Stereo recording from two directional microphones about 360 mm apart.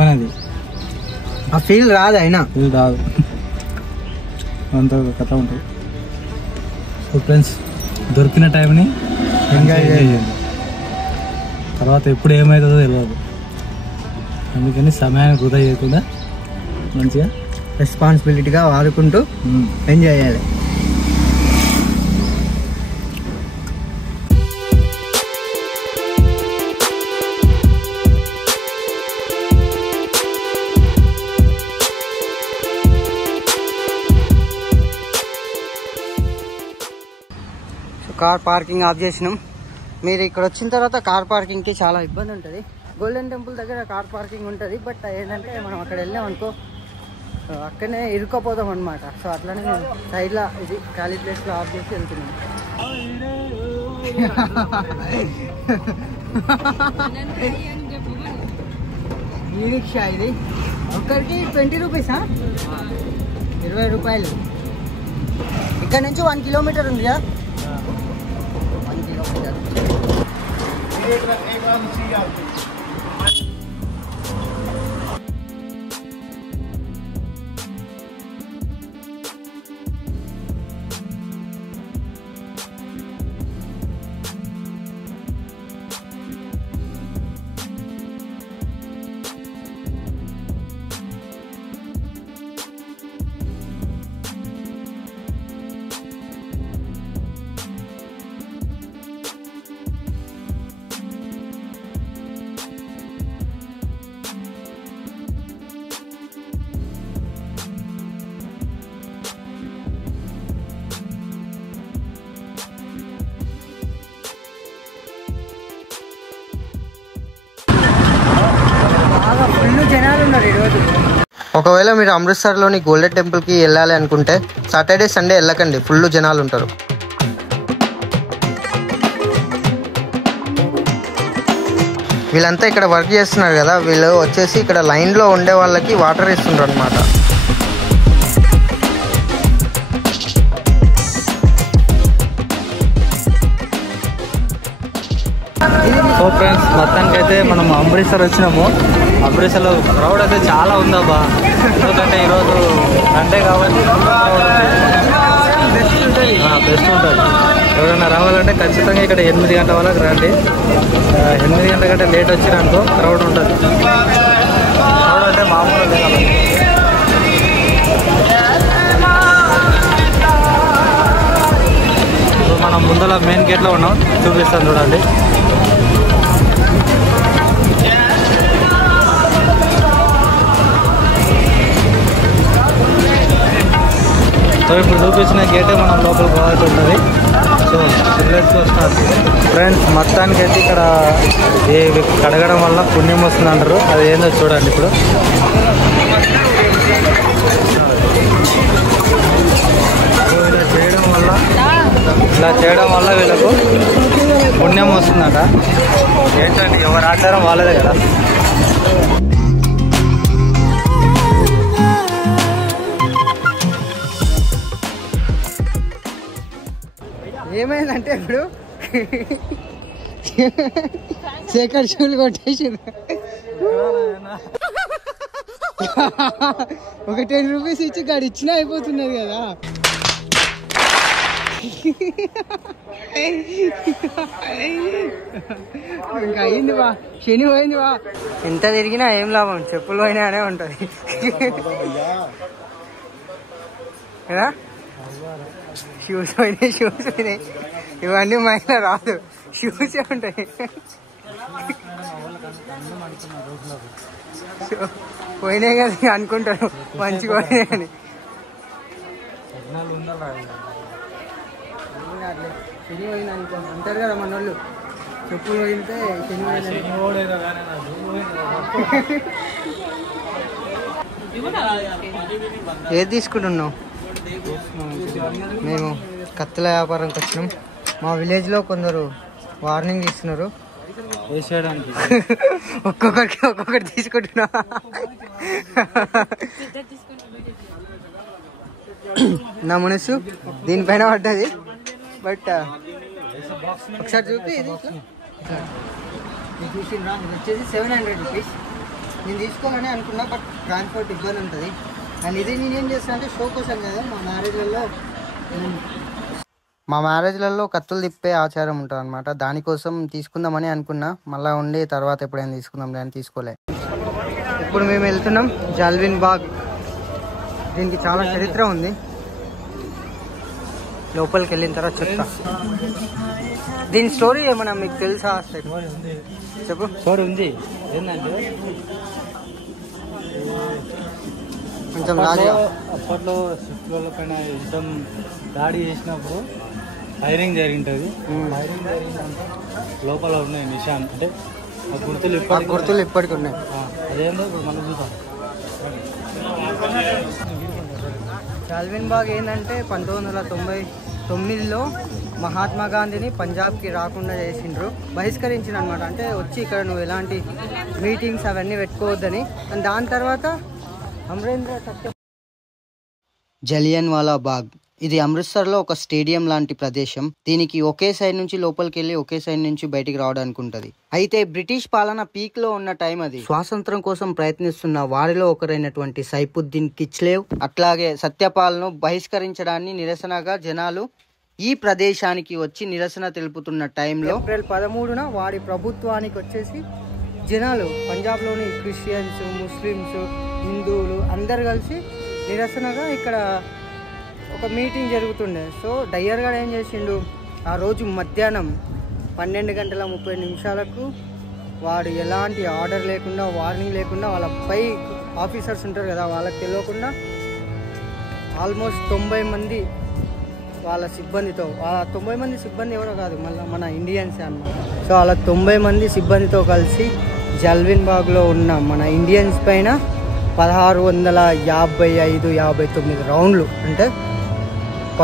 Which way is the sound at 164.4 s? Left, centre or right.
Centre.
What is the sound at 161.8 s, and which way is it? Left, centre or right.
Speech, centre.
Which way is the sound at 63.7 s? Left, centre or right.
Centre.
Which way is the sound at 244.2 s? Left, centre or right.
Centre.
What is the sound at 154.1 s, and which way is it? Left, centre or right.
Speech, centre.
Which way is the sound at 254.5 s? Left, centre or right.
Centre.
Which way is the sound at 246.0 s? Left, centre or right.
Centre.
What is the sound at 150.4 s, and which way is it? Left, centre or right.
Speech, centre.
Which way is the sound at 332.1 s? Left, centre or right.
Centre.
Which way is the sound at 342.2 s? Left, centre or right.
Centre.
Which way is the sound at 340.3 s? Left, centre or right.
Right.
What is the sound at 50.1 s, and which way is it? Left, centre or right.
Speech, centre.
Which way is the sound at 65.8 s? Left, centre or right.
Centre.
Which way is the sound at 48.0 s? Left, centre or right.
Centre.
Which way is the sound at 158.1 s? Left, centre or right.
Centre.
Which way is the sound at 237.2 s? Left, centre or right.
Centre.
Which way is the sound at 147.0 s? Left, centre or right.
Centre.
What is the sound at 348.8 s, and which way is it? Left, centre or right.
A man's voice, centre.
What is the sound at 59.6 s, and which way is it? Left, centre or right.
Speech, centre.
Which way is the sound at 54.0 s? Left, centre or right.
Centre.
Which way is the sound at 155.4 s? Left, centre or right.
Centre.